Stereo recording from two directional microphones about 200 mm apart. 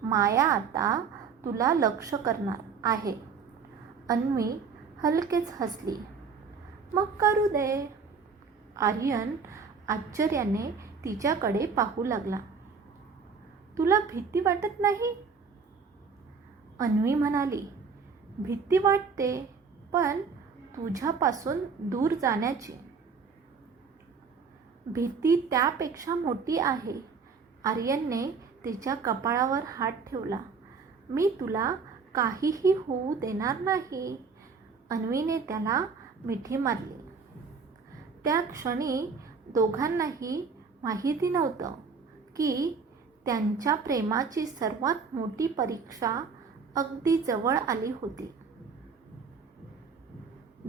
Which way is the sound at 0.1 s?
15° right (ahead or behind).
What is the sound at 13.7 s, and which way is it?
A woman's voice, 15° right (ahead or behind).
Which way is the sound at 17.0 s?
15° right (ahead or behind).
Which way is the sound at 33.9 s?
15° right (ahead or behind).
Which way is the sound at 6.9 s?
15° right (ahead or behind).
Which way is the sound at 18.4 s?
15° right (ahead or behind).